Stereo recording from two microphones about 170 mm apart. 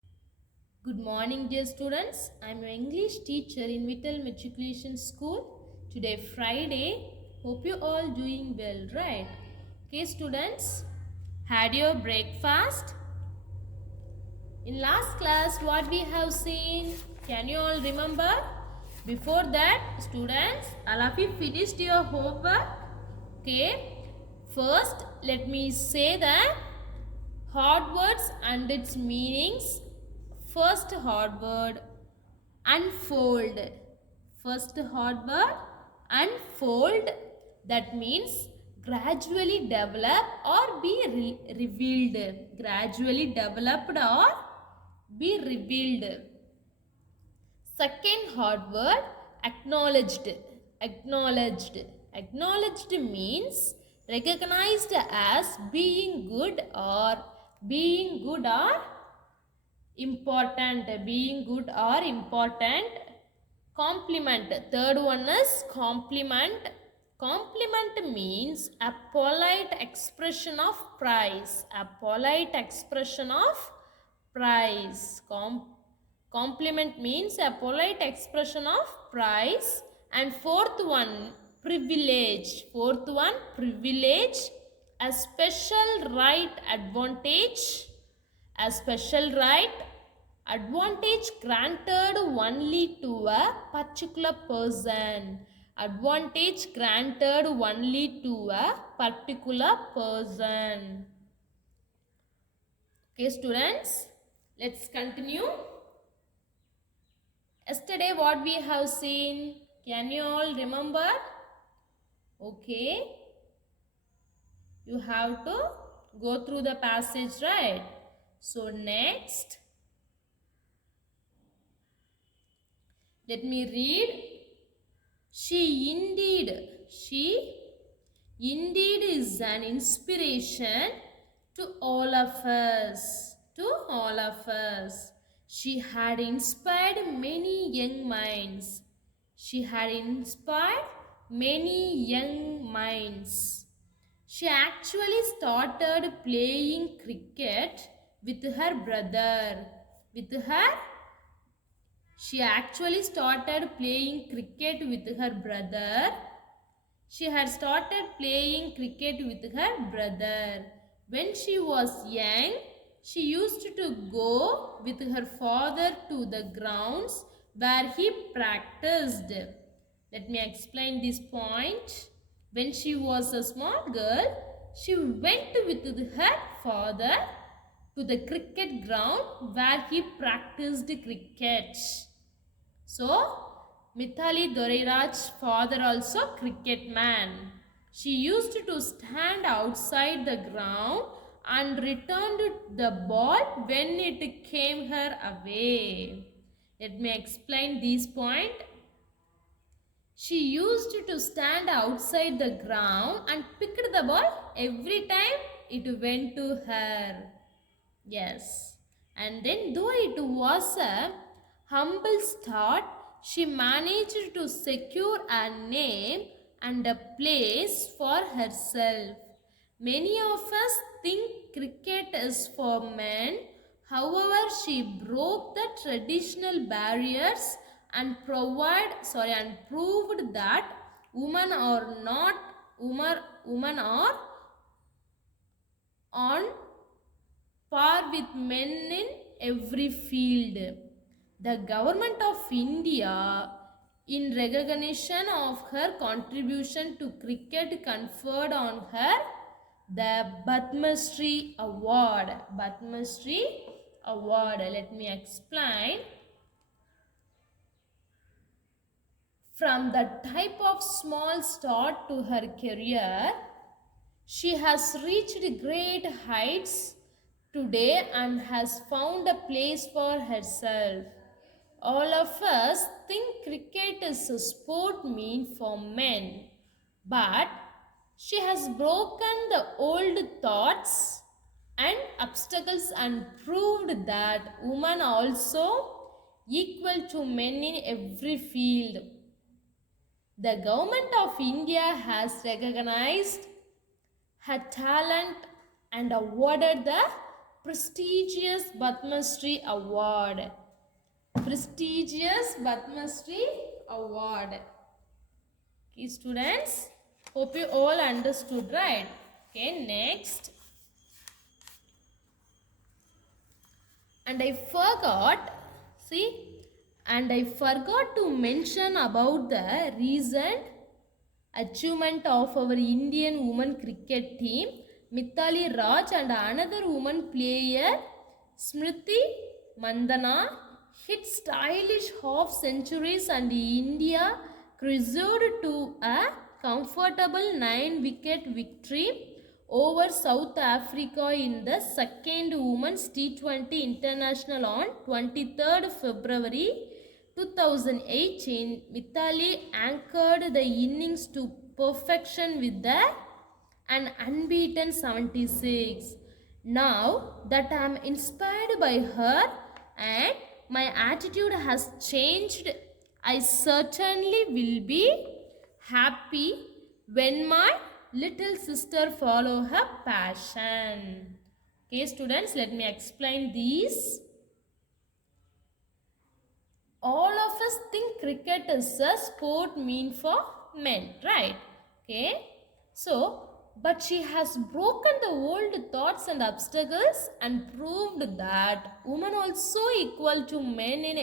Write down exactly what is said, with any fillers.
Good morning, dear students. I am your English teacher in Vittal Matriculation School. Today, Friday. Hope you all doing well, right? Okay, students. Had your breakfast? In last class, what we have seen? Can you all remember? Before that, students, all of you finished your homework? Okay. First, let me say that hard words and its meanings. First hard word, unfold. First hard word, unfold. That means gradually develop or be re revealed. Gradually developed or be revealed. Second hard word, acknowledged. Acknowledged. Acknowledged means recognized as being good or being good or important, being good or important. Compliment. Third one is compliment. Compliment means a polite expression of praise. A polite expression of praise. Com compliment means a polite expression of praise. And fourth one, privilege. Fourth one, privilege. A special right, advantage. A special right, advantage granted only to a particular person. Advantage granted only to a particular person. Okay, students, let's continue. Yesterday, what we have seen? Can you all remember? Okay. You have to go through the passage, right? So next, let me read. She indeed, she indeed is an inspiration to all of us, to all of us. She had inspired many young minds. She had inspired many young minds. She actually started playing cricket with her brother. With her, she actually started playing cricket with her brother. She had started playing cricket with her brother. When she was young, she used to go with her father to the grounds where he practiced. Let me explain this point. When she was a small girl, she went with her father to the cricket ground where he practiced cricket. So, Mithali Dorairaj's father also cricket man. She used to stand outside the ground and returned the ball when it came her away. Let me explain this point. She used to stand outside the ground and picked the ball every time it went to her. Yes. And then though it was a humble start, she managed to secure a name and a place for herself. Many of us think cricket is for men. However, she broke the traditional barriers and provide sorry and proved that women are not women, women are on par with men in every field. The government of India, in recognition of her contribution to cricket, conferred on her the Padma Shri Award. Padma Shri Award. Let me explain. From the type of small start to her career, she has reached great heights today and has found a place for herself. All of us think cricket is a sport meant for men, but she has broken the old thoughts and obstacles and proved that women are also equal to men in every field. The government of India has recognized her talent and awarded the prestigious Padma Shri Award. Prestigious Padma Shri Award. Okay, students, hope you all understood, right? Okay, next. And I forgot, see, and I forgot to mention about the recent achievement of our Indian women cricket team, Mithali Raj, and another woman player, Smriti Mandhana, hit stylish half centuries, and India cruised to a comfortable nine wicket victory over South Africa in the second Women's T twenty International on twenty-third February two thousand eighteen. Mithali anchored the innings to perfection with the, an unbeaten seventy-six. Now that I am inspired by her and my attitude has changed, I certainly will be happy when my little sister follow her passion. Okay, students, let me explain these. All of us think cricket is a sport meant for men, right? Okay, so but she has broken the old thoughts and obstacles and proved that women also equal to men in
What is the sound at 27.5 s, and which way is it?
A woman's voice, 45° right (ahead or behind).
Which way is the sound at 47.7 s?
50° right (ahead or behind).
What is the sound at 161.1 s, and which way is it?
A woman's voice, 55° right (ahead or behind).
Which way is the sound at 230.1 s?
60° right (ahead or behind).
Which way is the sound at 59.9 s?
40° right (ahead or behind).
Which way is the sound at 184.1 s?
50° right (ahead or behind).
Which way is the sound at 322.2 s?
45° right (ahead or behind).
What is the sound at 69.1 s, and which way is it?
A woman's voice, 45° right (ahead or behind).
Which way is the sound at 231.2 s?
55° right (ahead or behind).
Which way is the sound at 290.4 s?
45° right (ahead or behind).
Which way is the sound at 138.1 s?
60° right (ahead or behind).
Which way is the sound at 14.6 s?
50° right (ahead or behind).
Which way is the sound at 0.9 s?
45° right (ahead or behind).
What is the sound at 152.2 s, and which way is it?
A woman's voice, 55° right (ahead or behind).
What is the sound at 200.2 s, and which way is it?
A woman's voice, 60° right (ahead or behind).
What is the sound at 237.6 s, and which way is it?
A woman's voice, 60° right (ahead or behind).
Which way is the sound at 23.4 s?
55° right (ahead or behind).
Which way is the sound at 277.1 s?
45° right (ahead or behind).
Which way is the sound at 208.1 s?
60° right (ahead or behind).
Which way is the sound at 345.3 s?
55° right (ahead or behind).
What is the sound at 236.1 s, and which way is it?
A woman's voice, 55° right (ahead or behind).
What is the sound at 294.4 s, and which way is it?
A woman's voice, 45° right (ahead or behind).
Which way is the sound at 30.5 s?
45° right (ahead or behind).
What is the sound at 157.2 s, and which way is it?
A woman's voice, 55° right (ahead or behind).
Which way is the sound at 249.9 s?
50° right (ahead or behind).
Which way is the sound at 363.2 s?
75° right (ahead or behind).